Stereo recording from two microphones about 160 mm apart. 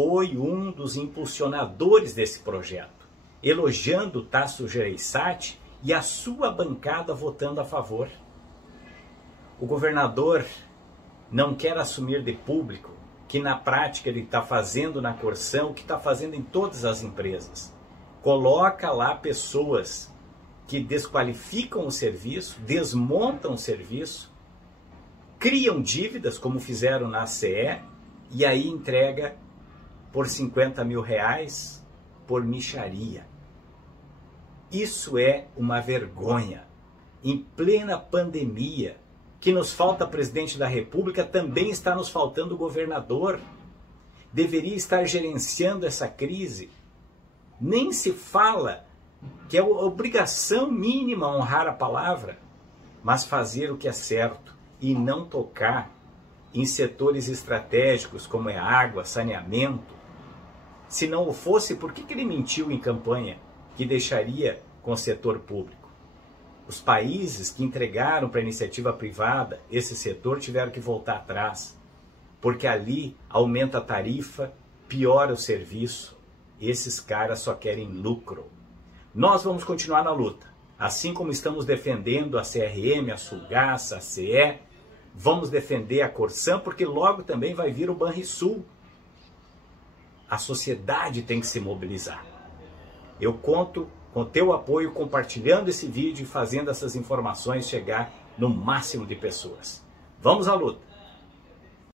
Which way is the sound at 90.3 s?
15° right (ahead or behind).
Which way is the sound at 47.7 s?
15° right (ahead or behind).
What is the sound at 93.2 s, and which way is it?
Speech, 15° right (ahead or behind).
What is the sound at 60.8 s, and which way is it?
Speech, 15° right (ahead or behind).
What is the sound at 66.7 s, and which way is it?
Speech, 15° right (ahead or behind).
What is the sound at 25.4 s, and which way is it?
Speech, 15° right (ahead or behind).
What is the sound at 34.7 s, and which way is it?
Speech, 15° right (ahead or behind).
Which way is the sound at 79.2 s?
15° right (ahead or behind).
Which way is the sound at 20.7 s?
15° right (ahead or behind).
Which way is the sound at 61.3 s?
15° right (ahead or behind).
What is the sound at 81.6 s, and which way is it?
Speech, 15° right (ahead or behind).